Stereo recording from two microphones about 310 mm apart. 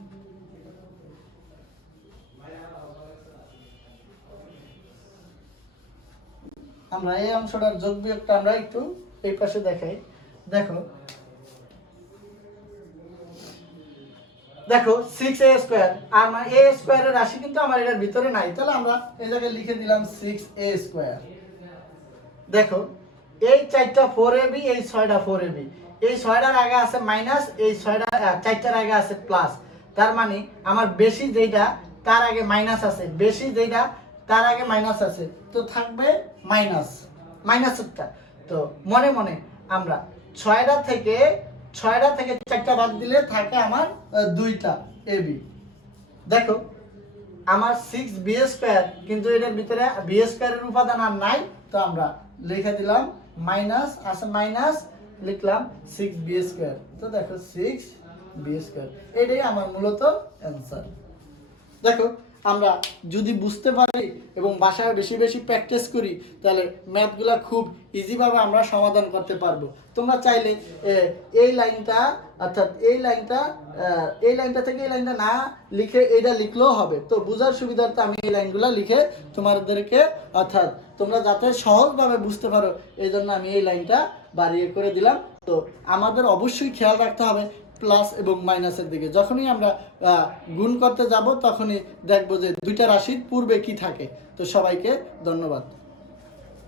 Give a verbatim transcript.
আমরা এই অংশটার যোগ বিয়োগটা আমরা একটু এই পাশে দেখাই। দেখো দেখো সিক্স এ স্কয়ার, আর মানে এ স্কয়ারের রাশি কিন্তু আমার এর ভিতরে নাই, তাহলে আমরা এই জায়গায় লিখে দিলাম সিক্স এ স্কয়ার। দেখো এই চারটা ফোর এ বি, এই ছয়টা ফোর এ বি, এই ছয়টার আগে আছে মাইনাস, এই ছয়টা চারটার আগে আছে প্লাস, তার মানে আমার বেশি যেটা তার আগে মাইনাস আছে, বেশি যেটা তার আগে মাইনাস আছে, তো থাকবে মাইনাস মাইনাসটা। তো মনে মনে আমরা ছয়টা থেকে ছয়টা থেকে চারটা বাদ দিলে থাকে আমার দুইটা এ বি। দেখো আমার সিক্স বি স্কয়ার, কিন্তু এটার ভিতরে বি স্কয়ারের উপাদান আর নাই, তো আমরা লিখে দিলাম মাইনাস, আছে মাইনাস লিখলাম সিক্স বি স্কয়ার। তো দেখো সিক্স বি স্কয়ার, এটাই আমার মূলত অ্যান্সার। দেখো আমরা যদি বুঝতে পারি এবং বাসায় বেশি বেশি প্র্যাকটিস করি, তাহলে ম্যাথগুলো খুব ইজিভাবে আমরা সমাধান করতে পারবো। তোমরা চাইলে এই লাইনটা অর্থাৎ এই লাইনটা এই লাইনটা থেকে এই লাইনটা না লিখে এইটা লিখলেও হবে। তো বোঝার সুবিধার্থে আমি এই লাইনগুলো লিখে তোমাদেরকে, অর্থাৎ তোমরা যাতে সহজভাবে বুঝতে পারো এই জন্য আমি এই লাইনটা বাড়িয়ে করে দিলাম। তো আমাদের অবশ্যই খেয়াল রাখতে হবে প্লাস এবং মাইনাসের দিকে। যখনই আমরা গুণ করতে যাব তখনই দেখবো যে দুইটা রাশির পূর্বে কি থাকে। তো সবাইকে ধন্যবাদ।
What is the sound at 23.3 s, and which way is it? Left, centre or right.
A woman's voice, centre.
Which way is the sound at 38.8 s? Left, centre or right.
Centre.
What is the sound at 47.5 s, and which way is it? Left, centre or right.
Speech, centre.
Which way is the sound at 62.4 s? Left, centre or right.
Centre.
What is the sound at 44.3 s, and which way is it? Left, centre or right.
A woman's voice, centre.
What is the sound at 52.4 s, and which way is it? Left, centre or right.
A woman's voice, centre.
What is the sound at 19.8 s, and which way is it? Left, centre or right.
Speech, centre.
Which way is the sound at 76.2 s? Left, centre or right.
Centre.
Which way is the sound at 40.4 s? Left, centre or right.
Centre.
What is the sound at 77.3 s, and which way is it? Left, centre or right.
Speech, centre.